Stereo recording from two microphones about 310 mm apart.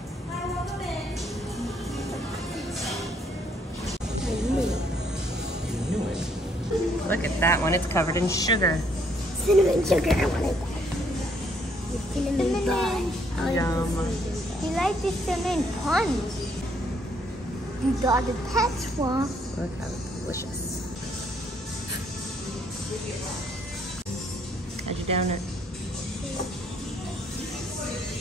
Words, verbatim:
Hi, welcome in. I knew it. You knew it. Look at that one. It's covered in sugar. Cinnamon sugar. I want it. Cinnamon bun. Yum. You like the cinnamon buns? You got the pets one. Look how delicious. How'd you donut?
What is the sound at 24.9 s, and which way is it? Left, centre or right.
Speech, right.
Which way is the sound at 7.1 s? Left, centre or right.
Centre.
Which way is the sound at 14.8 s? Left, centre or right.
Centre.